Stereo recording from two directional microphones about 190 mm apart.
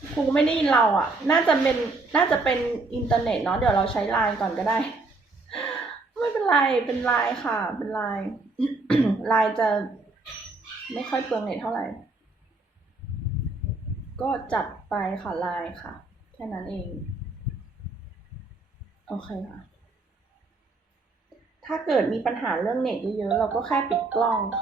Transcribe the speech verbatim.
ครูไม่ได้ยินเราอ่ะน่าจะเป็นน่าจะเป็นอินเทอร์เน็ตเนาะเดี๋ยวเราใช้ไลน์ก่อนก็ได้ไม่เป็นไรเป็นไลน์ค่ะเป็นไลน์ ไลน์จะไม่ค่อยเปลืองเน็ตเท่าไหร่ก็จัดไปค่ะไลน์ค่ะแค่นั้นเองโอเคค่ะถ้าเกิดมีปัญหาเรื่องเน็ตเยอะๆเราก็แค่ปิดกล้อง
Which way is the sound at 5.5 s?
5° left (ahead or behind).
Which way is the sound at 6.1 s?
5° left (ahead or behind).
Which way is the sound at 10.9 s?
5° left (ahead or behind).